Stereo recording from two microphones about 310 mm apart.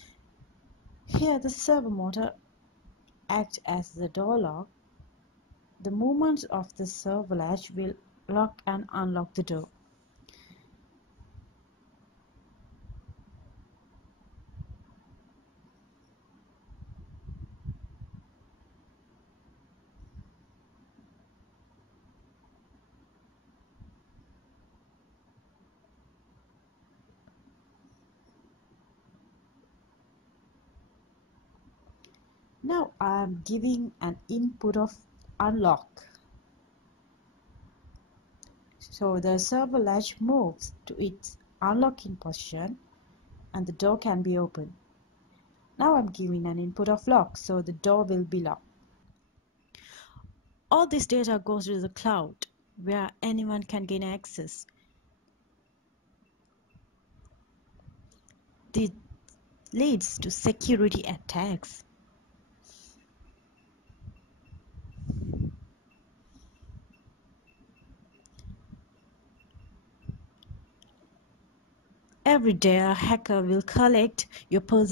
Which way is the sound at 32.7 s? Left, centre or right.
Left.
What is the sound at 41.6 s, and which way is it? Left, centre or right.
A woman's voice, left.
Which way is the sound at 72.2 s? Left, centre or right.
Left.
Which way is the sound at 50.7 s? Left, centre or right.
Left.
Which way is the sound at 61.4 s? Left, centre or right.
Left.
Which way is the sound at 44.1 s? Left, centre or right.
Left.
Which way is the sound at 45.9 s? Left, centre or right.
Left.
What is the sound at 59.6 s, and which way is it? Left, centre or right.
A woman's voice, left.